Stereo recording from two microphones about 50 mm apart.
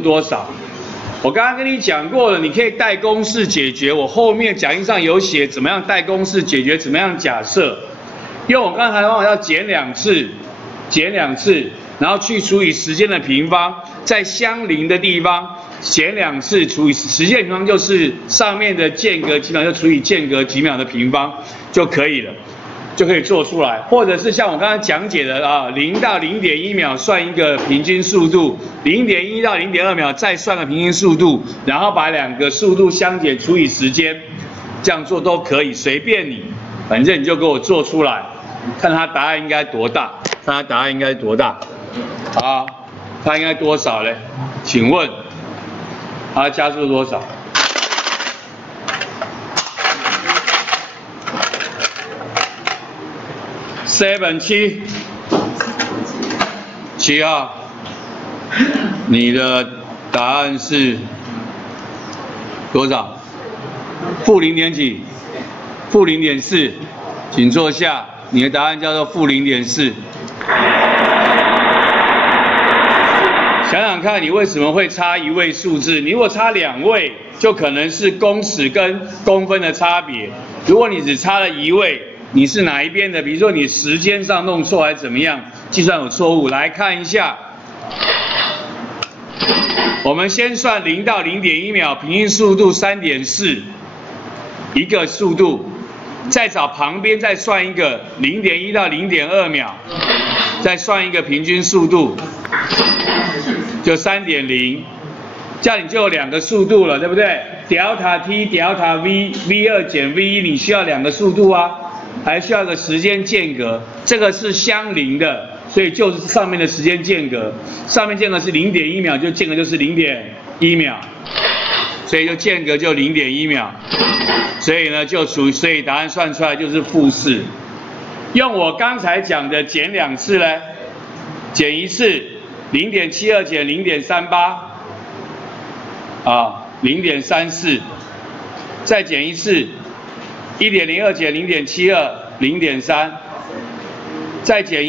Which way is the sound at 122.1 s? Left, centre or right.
Centre.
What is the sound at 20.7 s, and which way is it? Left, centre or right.
A man's voice, centre.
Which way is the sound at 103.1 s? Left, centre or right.
Centre.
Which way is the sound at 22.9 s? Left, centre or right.
Centre.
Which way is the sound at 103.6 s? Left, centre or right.
Centre.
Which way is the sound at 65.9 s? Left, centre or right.
Right.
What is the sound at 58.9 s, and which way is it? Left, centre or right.
A man's voice, centre.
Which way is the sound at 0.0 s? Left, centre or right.
Right.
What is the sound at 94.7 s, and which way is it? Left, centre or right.
A man's voice, right.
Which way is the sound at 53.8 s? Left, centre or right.
Right.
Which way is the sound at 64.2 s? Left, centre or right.
Right.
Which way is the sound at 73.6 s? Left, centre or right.
Right.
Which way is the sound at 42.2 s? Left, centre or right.
Centre.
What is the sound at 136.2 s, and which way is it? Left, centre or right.
A man's voice, right.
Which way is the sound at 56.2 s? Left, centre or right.
Left.